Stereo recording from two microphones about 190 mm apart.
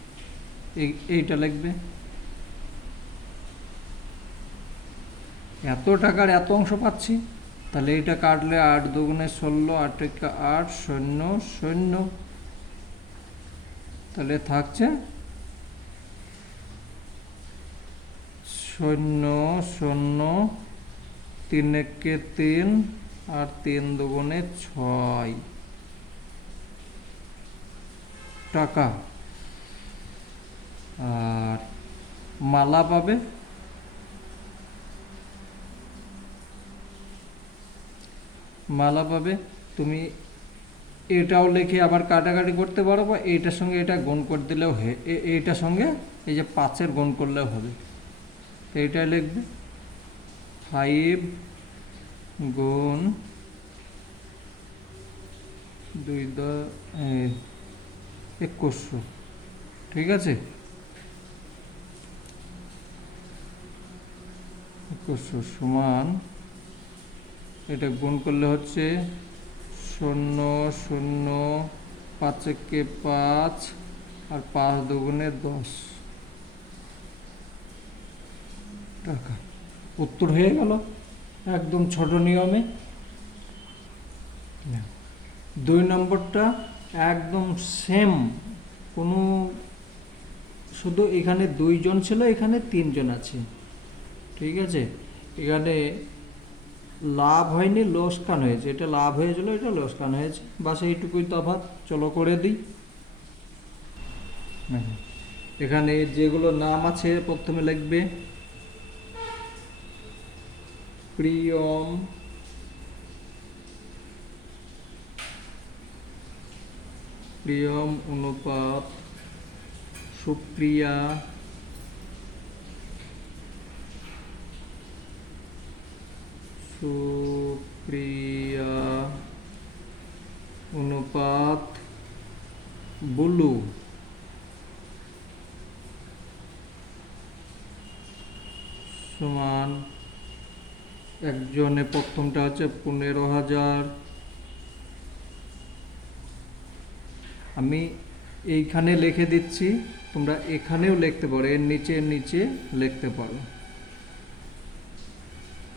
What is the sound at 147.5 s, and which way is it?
A man's voice, 55° left (ahead or behind).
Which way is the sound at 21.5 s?
50° left (ahead or behind).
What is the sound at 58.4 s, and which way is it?
Speech, 50° left (ahead or behind).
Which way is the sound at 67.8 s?
55° left (ahead or behind).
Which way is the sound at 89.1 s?
45° left (ahead or behind).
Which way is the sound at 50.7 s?
55° left (ahead or behind).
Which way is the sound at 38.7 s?
55° left (ahead or behind).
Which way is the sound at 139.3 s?
55° left (ahead or behind).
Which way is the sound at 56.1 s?
55° left (ahead or behind).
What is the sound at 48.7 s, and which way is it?
Speech, 55° left (ahead or behind).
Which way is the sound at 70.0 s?
60° left (ahead or behind).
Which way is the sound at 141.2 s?
60° left (ahead or behind).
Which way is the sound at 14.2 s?
55° left (ahead or behind).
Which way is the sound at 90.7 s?
40° left (ahead or behind).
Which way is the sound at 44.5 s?
55° left (ahead or behind).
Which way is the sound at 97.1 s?
40° left (ahead or behind).